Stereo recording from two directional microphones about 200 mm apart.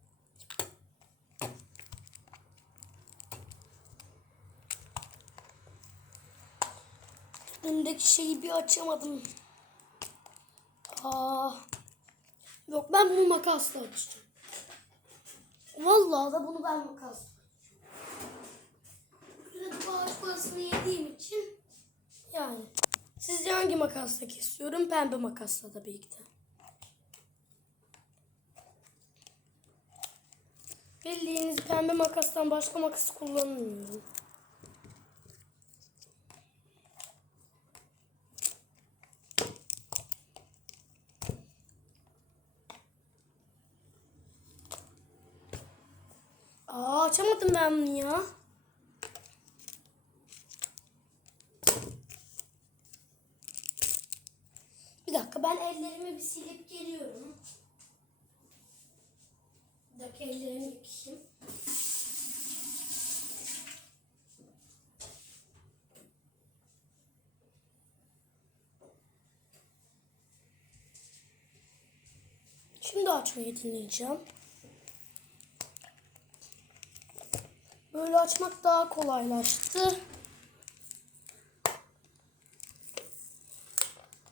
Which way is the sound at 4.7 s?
20° left (ahead or behind).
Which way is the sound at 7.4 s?
10° left (ahead or behind).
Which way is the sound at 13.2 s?
30° right (ahead or behind).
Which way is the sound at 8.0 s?
10° left (ahead or behind).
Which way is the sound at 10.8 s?
15° left (ahead or behind).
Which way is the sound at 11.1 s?
10° left (ahead or behind).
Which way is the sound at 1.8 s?
20° left (ahead or behind).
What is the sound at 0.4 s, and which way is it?
Typing, 5° left (ahead or behind).